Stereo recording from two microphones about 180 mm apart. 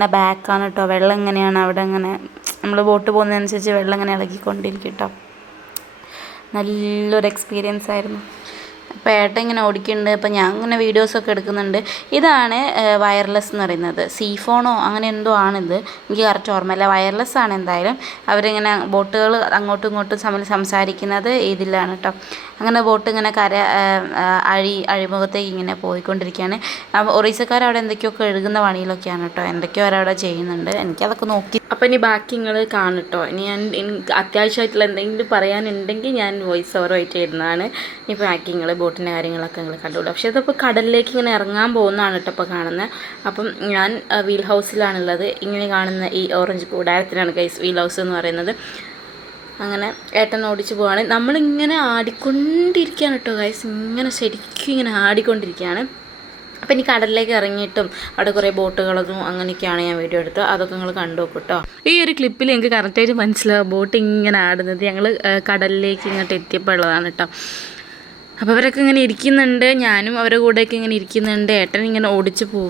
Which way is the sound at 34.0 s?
Centre (ahead or behind).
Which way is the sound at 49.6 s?
5° right (ahead or behind).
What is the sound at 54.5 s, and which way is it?
A woman's voice, centre (ahead or behind).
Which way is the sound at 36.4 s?
10° right (ahead or behind).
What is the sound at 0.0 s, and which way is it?
Speech, 10° right (ahead or behind).